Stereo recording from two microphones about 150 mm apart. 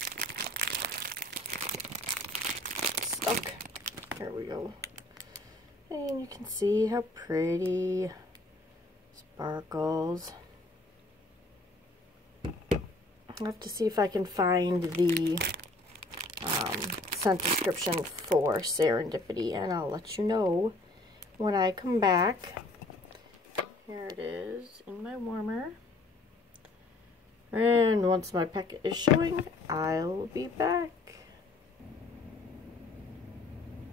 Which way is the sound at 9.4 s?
25° right (ahead or behind).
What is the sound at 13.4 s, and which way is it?
Speech, 30° right (ahead or behind).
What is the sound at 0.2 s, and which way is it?
Crumpling, 90° right.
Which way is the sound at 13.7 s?
25° right (ahead or behind).